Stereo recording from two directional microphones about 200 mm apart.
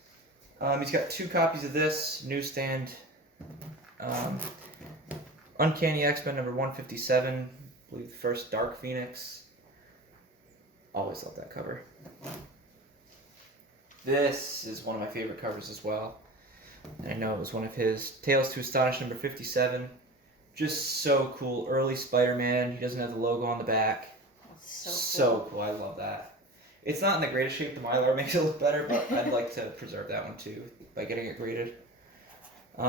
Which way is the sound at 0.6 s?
55° right (ahead or behind).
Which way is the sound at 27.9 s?
55° right (ahead or behind).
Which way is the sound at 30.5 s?
50° right (ahead or behind).